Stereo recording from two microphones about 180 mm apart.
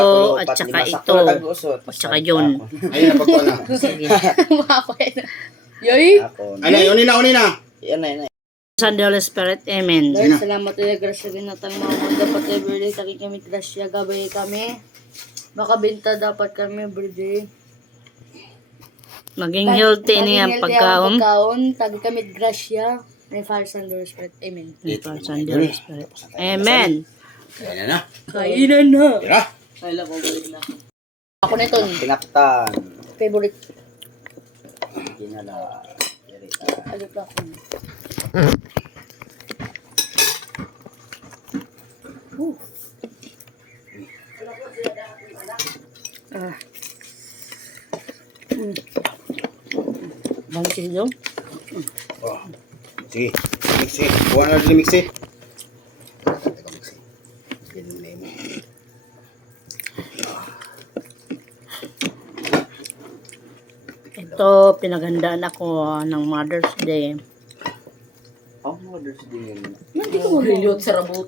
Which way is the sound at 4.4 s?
50° right (ahead or behind).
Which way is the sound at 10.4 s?
60° right (ahead or behind).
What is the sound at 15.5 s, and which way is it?
Speech, 60° right (ahead or behind).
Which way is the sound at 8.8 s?
10° right (ahead or behind).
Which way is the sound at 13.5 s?
75° right (ahead or behind).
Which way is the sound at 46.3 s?
55° right (ahead or behind).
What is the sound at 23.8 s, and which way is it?
A woman's voice, 55° right (ahead or behind).